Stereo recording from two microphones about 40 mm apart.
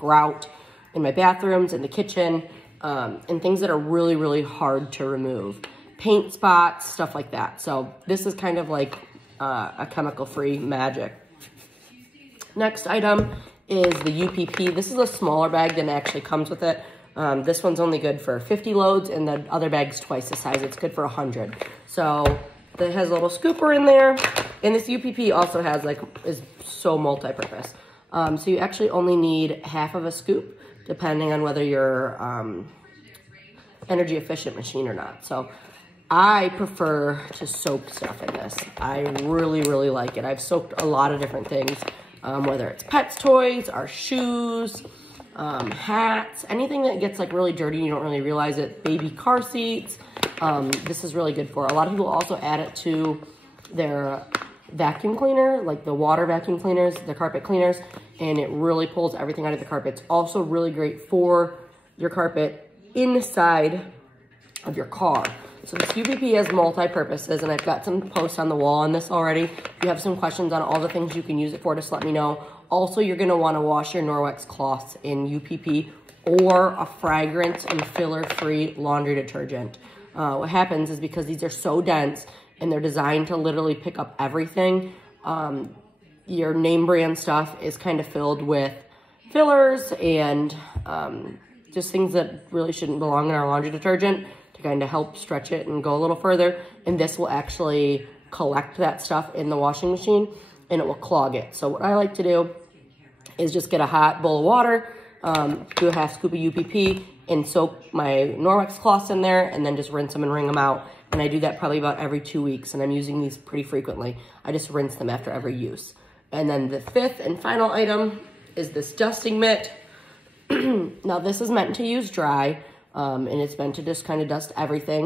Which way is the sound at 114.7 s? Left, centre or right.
Centre.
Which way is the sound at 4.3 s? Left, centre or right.
Right.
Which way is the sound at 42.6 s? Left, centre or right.
Right.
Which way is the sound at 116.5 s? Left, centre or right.
Right.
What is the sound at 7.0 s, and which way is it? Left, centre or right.
Speech, centre.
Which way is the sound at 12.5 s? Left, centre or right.
Right.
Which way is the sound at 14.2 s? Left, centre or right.
Right.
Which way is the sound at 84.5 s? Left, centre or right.
Right.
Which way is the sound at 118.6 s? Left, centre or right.
Right.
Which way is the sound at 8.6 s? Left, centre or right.
Right.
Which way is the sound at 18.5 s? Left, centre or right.
Right.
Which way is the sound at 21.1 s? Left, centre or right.
Right.